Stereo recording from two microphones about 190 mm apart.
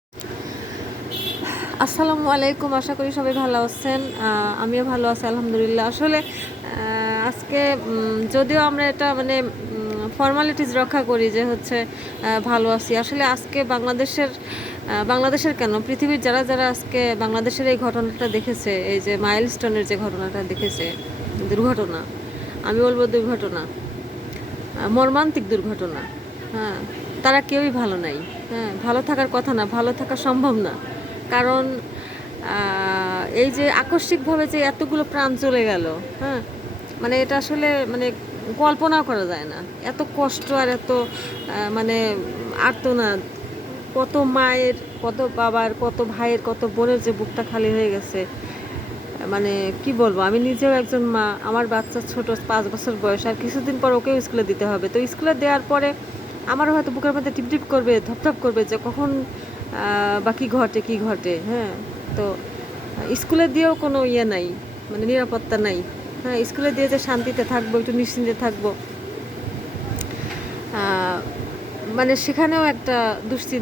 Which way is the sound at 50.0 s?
5° right (ahead or behind).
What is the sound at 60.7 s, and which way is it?
Speech, 45° left (ahead or behind).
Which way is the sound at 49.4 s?
45° left (ahead or behind).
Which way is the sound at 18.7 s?
5° right (ahead or behind).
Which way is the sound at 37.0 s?
Centre (ahead or behind).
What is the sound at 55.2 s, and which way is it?
Speech, 5° right (ahead or behind).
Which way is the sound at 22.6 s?
10° right (ahead or behind).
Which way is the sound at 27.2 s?
10° right (ahead or behind).